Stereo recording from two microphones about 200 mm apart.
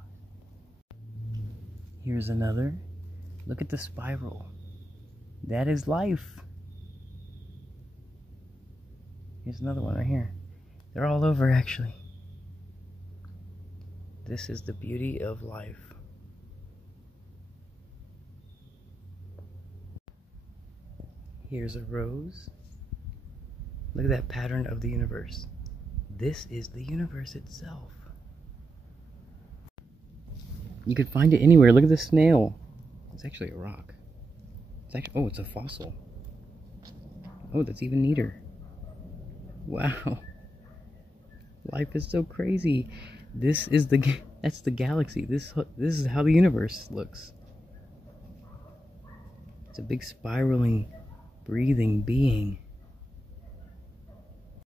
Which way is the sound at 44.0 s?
5° right (ahead or behind).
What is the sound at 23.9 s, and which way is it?
Speech, centre (ahead or behind).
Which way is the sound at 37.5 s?
10° right (ahead or behind).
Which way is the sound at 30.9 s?
10° right (ahead or behind).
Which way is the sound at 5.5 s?
Centre (ahead or behind).